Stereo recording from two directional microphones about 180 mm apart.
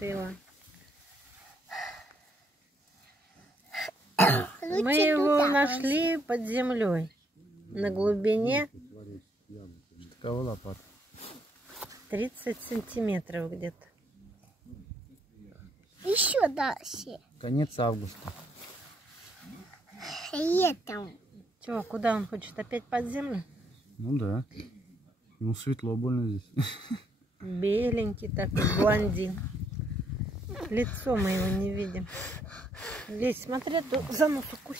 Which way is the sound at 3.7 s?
5° left (ahead or behind).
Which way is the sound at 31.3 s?
10° left (ahead or behind).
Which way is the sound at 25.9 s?
15° left (ahead or behind).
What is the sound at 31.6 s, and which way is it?
Speech, 10° right (ahead or behind).